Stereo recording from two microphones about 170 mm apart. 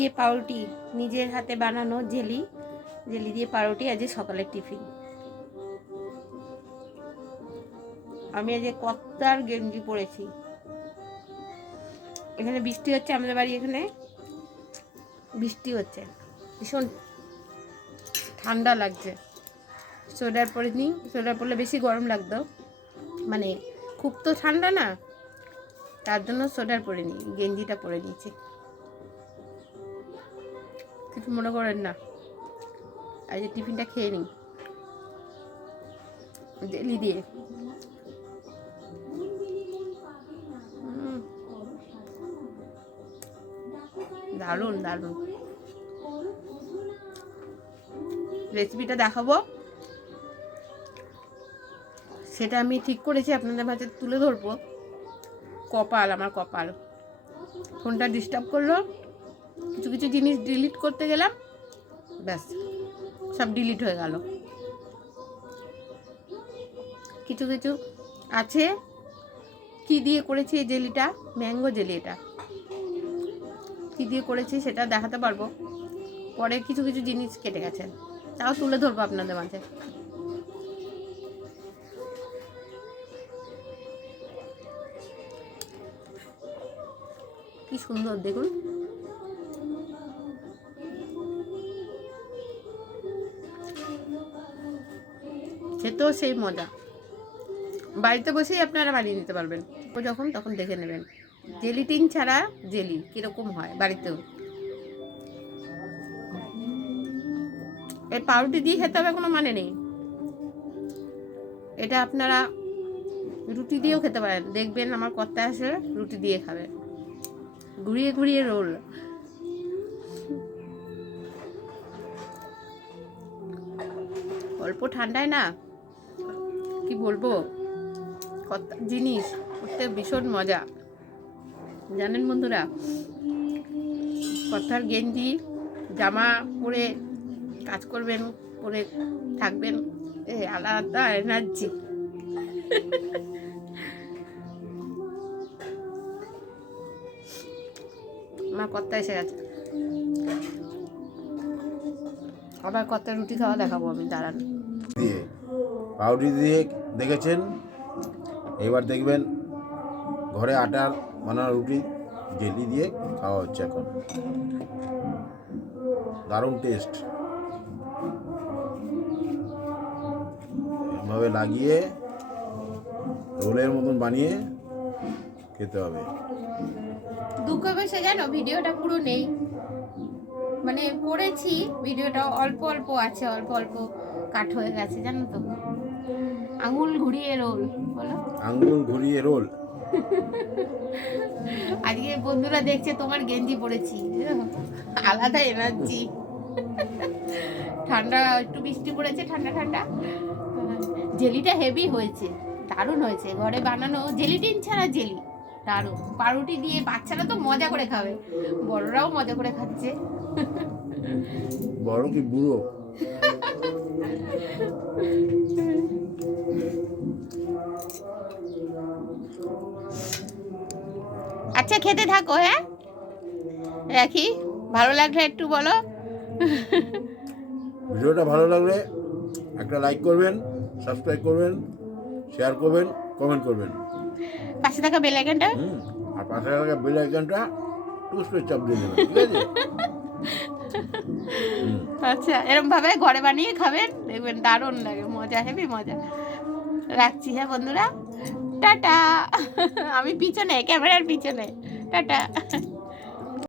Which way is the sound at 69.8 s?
15° right (ahead or behind).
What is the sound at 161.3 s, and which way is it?
A woman's voice, 20° right (ahead or behind).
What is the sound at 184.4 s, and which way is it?
A woman's voice, 20° right (ahead or behind).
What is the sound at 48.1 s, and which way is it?
Speech, 15° right (ahead or behind).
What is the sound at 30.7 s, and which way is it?
Speech, 15° right (ahead or behind).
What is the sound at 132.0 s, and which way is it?
A woman's voice, 10° right (ahead or behind).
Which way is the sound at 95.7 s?
15° right (ahead or behind).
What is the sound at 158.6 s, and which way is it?
A man's voice, 20° right (ahead or behind).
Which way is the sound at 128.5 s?
15° right (ahead or behind).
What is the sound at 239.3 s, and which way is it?
A woman's voice, 15° left (ahead or behind).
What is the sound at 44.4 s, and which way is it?
Speech, 15° right (ahead or behind).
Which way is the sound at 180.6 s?
20° right (ahead or behind).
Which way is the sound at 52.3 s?
15° right (ahead or behind).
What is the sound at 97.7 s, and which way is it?
A woman's voice, 15° right (ahead or behind).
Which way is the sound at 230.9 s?
25° right (ahead or behind).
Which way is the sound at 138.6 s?
15° right (ahead or behind).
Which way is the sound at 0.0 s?
10° right (ahead or behind).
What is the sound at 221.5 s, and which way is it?
A child's voice, centre (ahead or behind).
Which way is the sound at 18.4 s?
15° right (ahead or behind).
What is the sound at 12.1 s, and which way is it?
A woman's voice, 15° right (ahead or behind).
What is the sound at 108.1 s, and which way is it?
A woman's voice, 15° right (ahead or behind).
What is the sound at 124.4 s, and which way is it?
Speech, 15° right (ahead or behind).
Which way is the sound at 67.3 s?
15° right (ahead or behind).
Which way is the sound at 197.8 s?
15° right (ahead or behind).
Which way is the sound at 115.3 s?
15° right (ahead or behind).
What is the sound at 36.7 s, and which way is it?
Speech, 15° right (ahead or behind).